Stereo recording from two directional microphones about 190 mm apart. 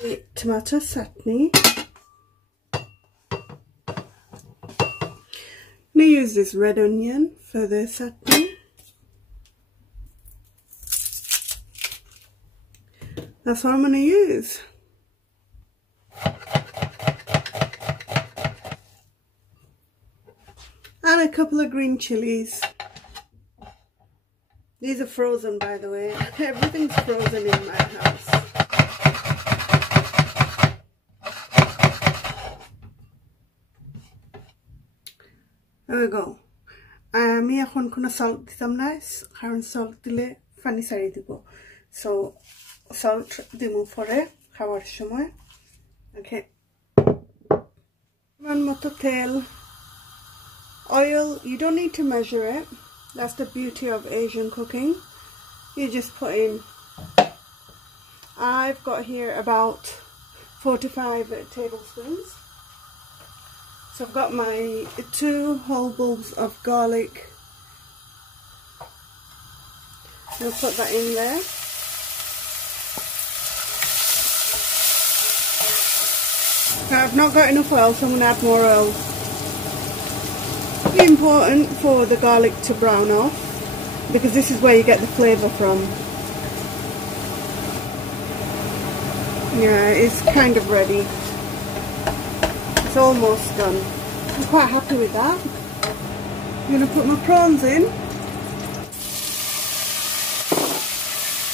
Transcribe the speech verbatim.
tomato chutney. I'm going to use this red onion for the chutney. That's what I'm going to use. And a couple of green chilies. These are frozen, by the way. Everything's frozen in my house. There we go. আমি এখন কোনো salt দিতাম না, কারণ salt দিলে পানি ছাড়ি দিব। So salt দিমু পরে খাওয়ার সময়। Okay. One মতো তেল. Oil, you don't need to measure it. That's the beauty of Asian cooking. You just put in. I've got here about forty-five tablespoons. So I've got my two whole bulbs of garlic. I'll put that in there. Now I've not got enough oil, so I'm going to add more oil. It's important for the garlic to brown off, because this is where you get the flavour from. Yeah, it's kind of ready. It's almost done. I'm quite happy with that. I'm going to put my prawns in.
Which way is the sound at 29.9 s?
15° left (ahead or behind).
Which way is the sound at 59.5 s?
40° right (ahead or behind).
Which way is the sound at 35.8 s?
65° left (ahead or behind).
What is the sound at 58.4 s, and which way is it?
Speech, 25° right (ahead or behind).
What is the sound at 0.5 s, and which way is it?
Speech, 50° right (ahead or behind).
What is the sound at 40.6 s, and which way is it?
Speech, 55° left (ahead or behind).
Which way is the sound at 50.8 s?
45° right (ahead or behind).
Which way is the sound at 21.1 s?
60° right (ahead or behind).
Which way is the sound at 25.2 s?
60° right (ahead or behind).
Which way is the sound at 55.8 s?
40° right (ahead or behind).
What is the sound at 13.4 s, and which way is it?
Speech, 60° right (ahead or behind).